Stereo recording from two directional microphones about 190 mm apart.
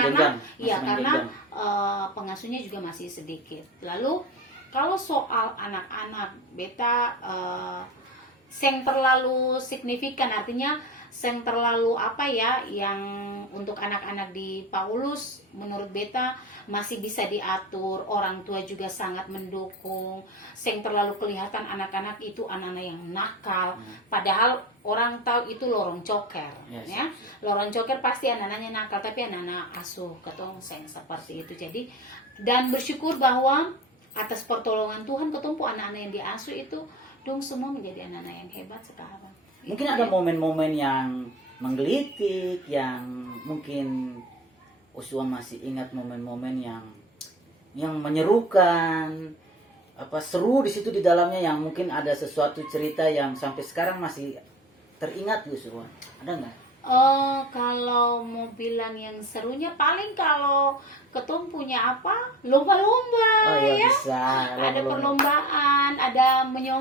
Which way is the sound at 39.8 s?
Centre (ahead or behind).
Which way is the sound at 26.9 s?
50° left (ahead or behind).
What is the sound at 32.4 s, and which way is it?
A woman's voice, 45° left (ahead or behind).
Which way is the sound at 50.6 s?
Centre (ahead or behind).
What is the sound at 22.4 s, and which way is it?
A woman's voice, 50° left (ahead or behind).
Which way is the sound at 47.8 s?
Centre (ahead or behind).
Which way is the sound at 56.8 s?
45° left (ahead or behind).